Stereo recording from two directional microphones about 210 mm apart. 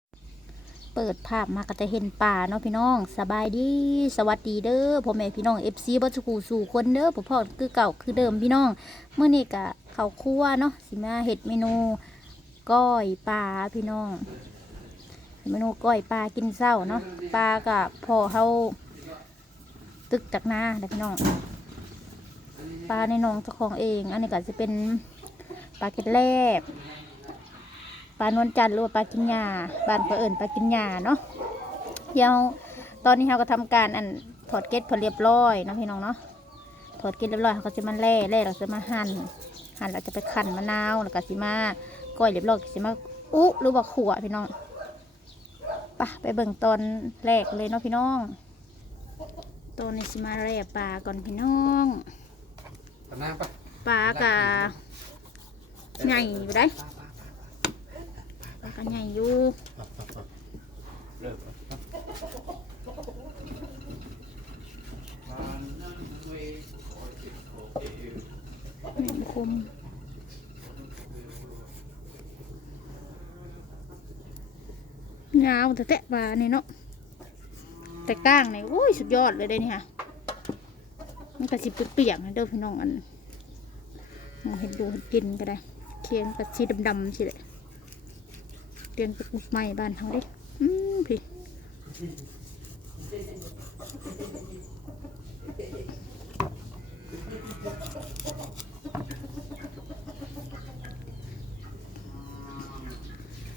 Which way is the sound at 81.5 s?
35° left (ahead or behind).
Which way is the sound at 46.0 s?
10° left (ahead or behind).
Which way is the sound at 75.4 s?
45° left (ahead or behind).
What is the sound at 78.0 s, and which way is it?
Speech, 40° left (ahead or behind).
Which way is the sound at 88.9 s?
45° left (ahead or behind).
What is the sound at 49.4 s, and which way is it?
Speech, 50° left (ahead or behind).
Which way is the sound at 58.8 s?
50° left (ahead or behind).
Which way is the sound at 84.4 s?
35° left (ahead or behind).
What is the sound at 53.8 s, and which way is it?
Speech, 55° left (ahead or behind).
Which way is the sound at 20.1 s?
5° left (ahead or behind).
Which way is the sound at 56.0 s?
55° left (ahead or behind).